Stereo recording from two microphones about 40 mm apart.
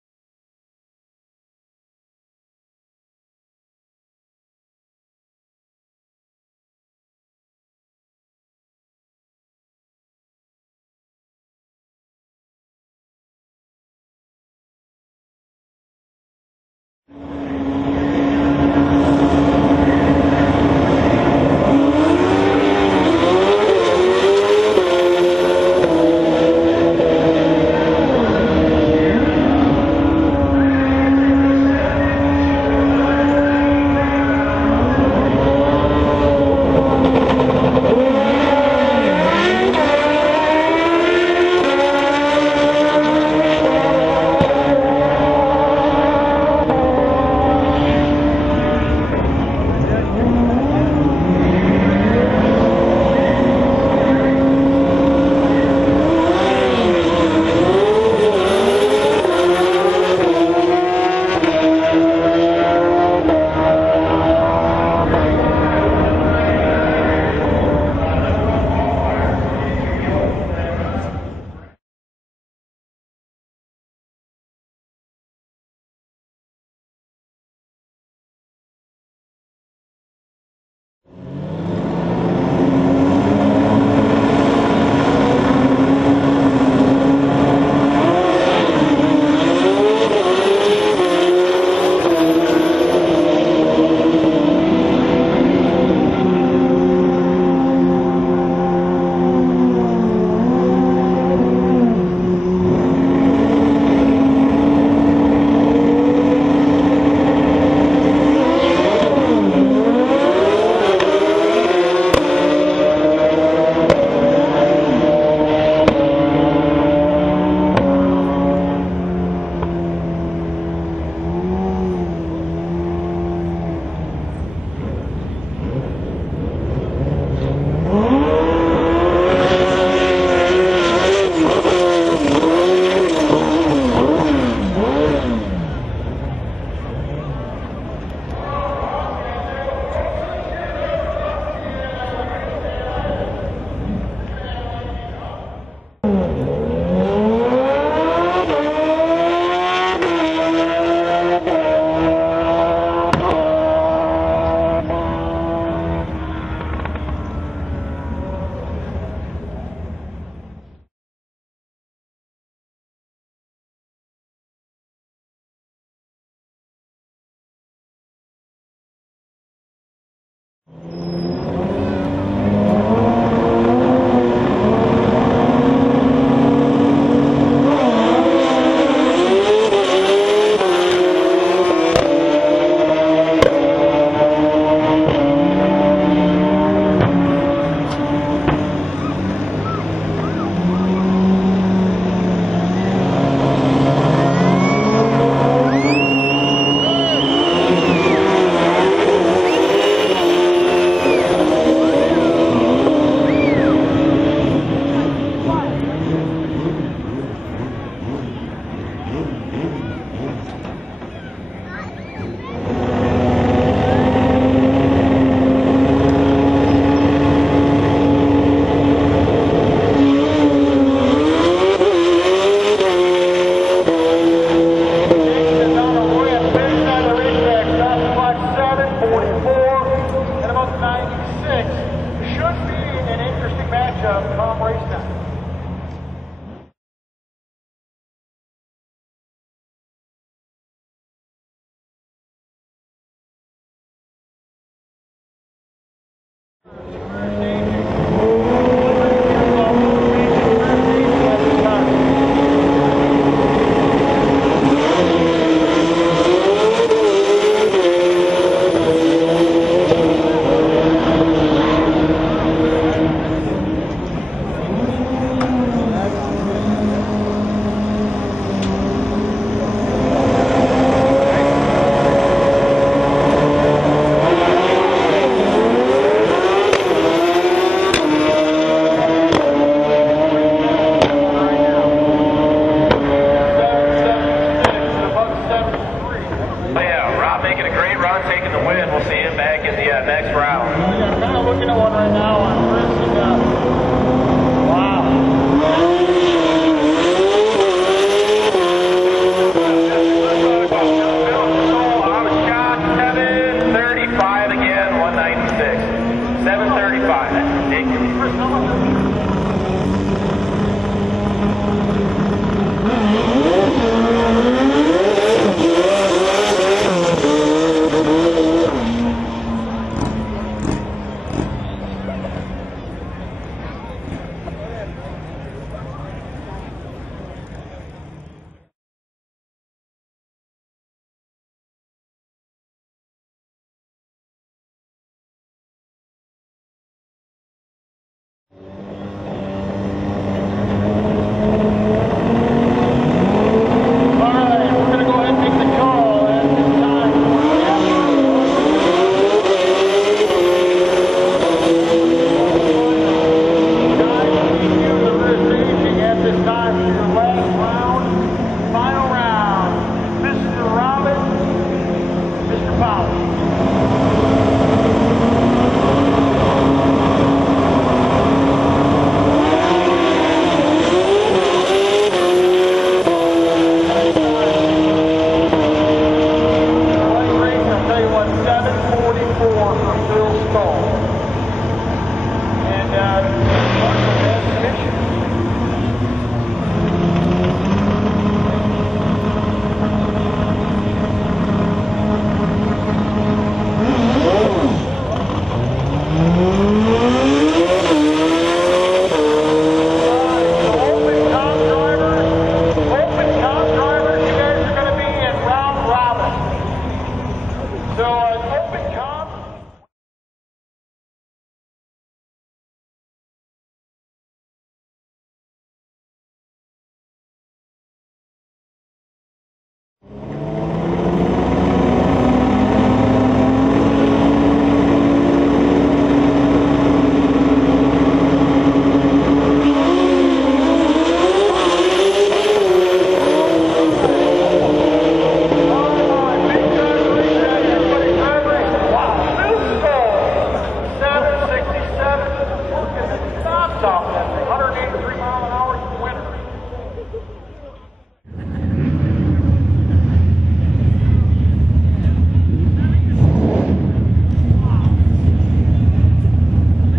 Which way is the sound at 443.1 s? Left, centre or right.
Right.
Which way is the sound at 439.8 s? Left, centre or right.
Right.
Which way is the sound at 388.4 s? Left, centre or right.
Centre.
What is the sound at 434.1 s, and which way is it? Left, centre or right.
Vehicle, centre.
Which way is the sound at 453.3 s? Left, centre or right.
Right.